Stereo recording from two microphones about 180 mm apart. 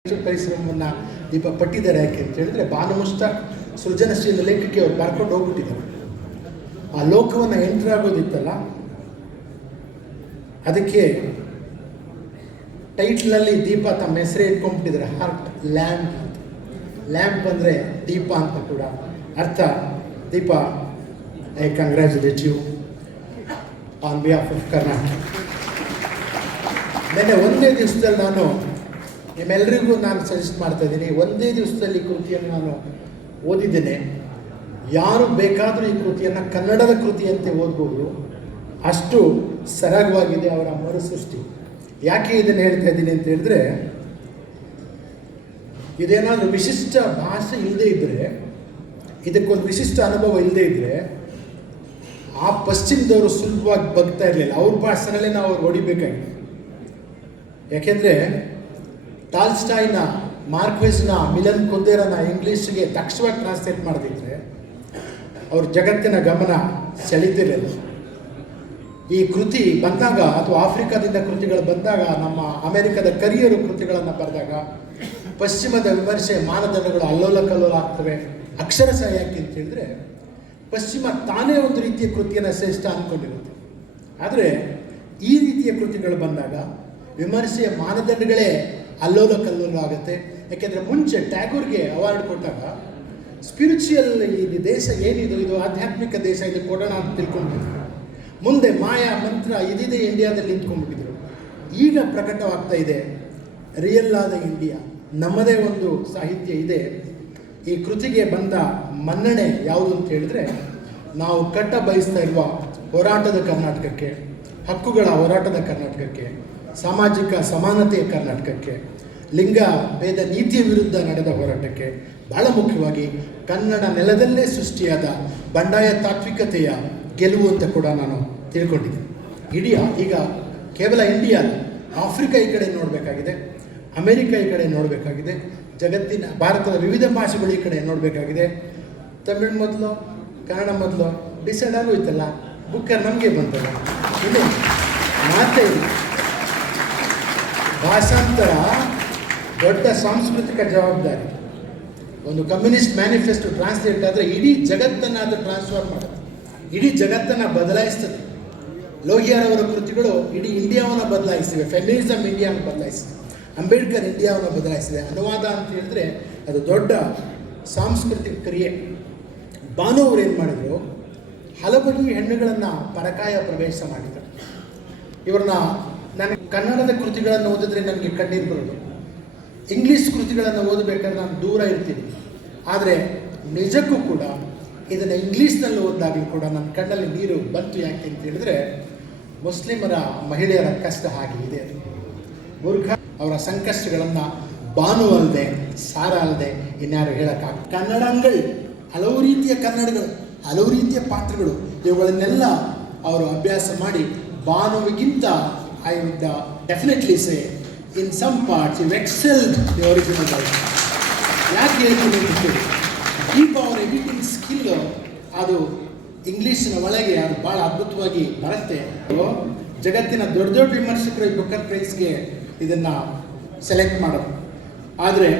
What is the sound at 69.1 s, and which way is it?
A woman's voice, 50° right (ahead or behind).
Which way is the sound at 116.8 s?
50° right (ahead or behind).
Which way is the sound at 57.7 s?
45° right (ahead or behind).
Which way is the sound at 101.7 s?
50° right (ahead or behind).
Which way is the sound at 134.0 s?
50° right (ahead or behind).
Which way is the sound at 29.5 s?
40° right (ahead or behind).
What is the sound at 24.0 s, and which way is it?
A man's voice, 45° right (ahead or behind).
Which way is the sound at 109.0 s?
55° right (ahead or behind).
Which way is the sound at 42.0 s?
45° right (ahead or behind).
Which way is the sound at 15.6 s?
45° right (ahead or behind).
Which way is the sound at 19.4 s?
45° right (ahead or behind).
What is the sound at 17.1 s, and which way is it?
A man's voice, 45° right (ahead or behind).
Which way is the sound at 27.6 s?
45° right (ahead or behind).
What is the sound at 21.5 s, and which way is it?
A man's voice, 45° right (ahead or behind).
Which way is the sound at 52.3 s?
45° right (ahead or behind).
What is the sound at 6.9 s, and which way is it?
A man's voice, 45° right (ahead or behind).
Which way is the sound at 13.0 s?
45° right (ahead or behind).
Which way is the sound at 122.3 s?
55° right (ahead or behind).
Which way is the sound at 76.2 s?
50° right (ahead or behind).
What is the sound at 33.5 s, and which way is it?
A man's voice, 45° right (ahead or behind).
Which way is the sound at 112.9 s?
50° right (ahead or behind).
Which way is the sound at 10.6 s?
45° right (ahead or behind).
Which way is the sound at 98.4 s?
50° right (ahead or behind).